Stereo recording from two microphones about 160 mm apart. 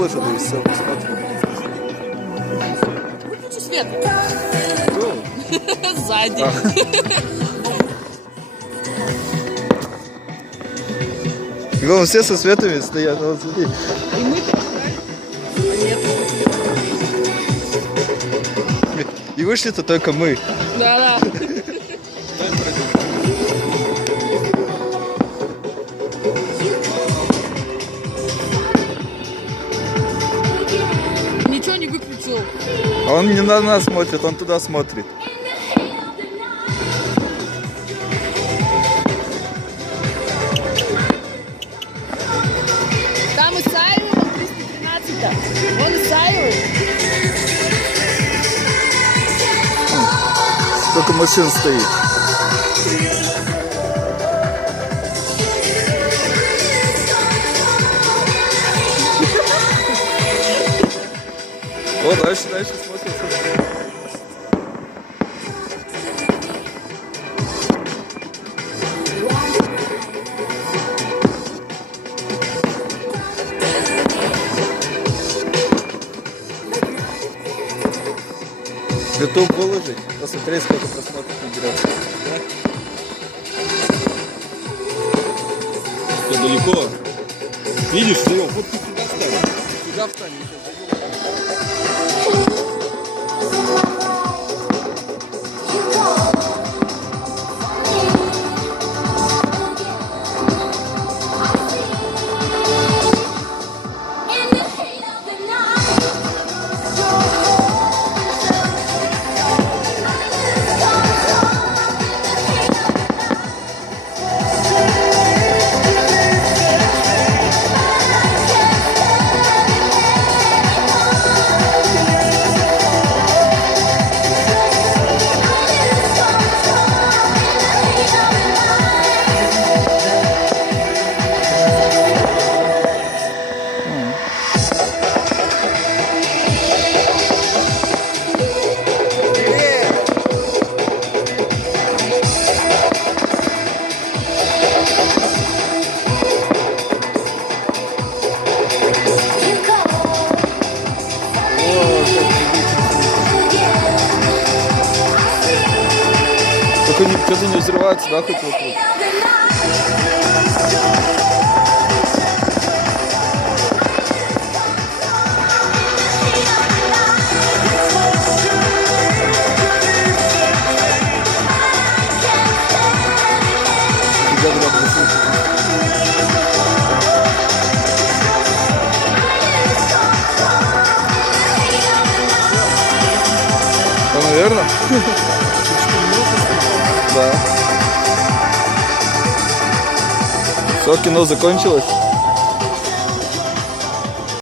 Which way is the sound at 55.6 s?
55° right (ahead or behind).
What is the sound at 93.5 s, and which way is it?
Music, 35° right (ahead or behind).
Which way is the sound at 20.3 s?
45° right (ahead or behind).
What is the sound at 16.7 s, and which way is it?
Music, 60° right (ahead or behind).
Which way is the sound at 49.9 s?
25° right (ahead or behind).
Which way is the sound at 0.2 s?
55° right (ahead or behind).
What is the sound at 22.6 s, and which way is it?
Music, 50° right (ahead or behind).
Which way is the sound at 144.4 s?
55° right (ahead or behind).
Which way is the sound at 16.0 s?
40° right (ahead or behind).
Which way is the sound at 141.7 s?
55° right (ahead or behind).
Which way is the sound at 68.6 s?
55° right (ahead or behind).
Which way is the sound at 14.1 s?
35° right (ahead or behind).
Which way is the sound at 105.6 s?
30° right (ahead or behind).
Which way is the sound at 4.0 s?
60° right (ahead or behind).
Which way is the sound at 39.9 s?
35° right (ahead or behind).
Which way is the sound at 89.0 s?
55° right (ahead or behind).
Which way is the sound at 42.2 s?
50° right (ahead or behind).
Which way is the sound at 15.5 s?
55° right (ahead or behind).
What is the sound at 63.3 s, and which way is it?
Music, 50° right (ahead or behind).